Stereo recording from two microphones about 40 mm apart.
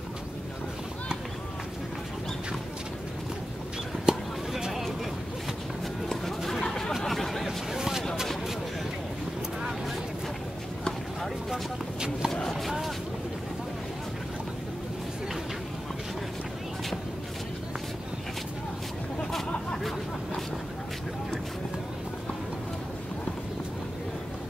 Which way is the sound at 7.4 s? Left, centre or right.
Centre.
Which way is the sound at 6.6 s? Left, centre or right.
Centre.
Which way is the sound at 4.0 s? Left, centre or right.
Centre.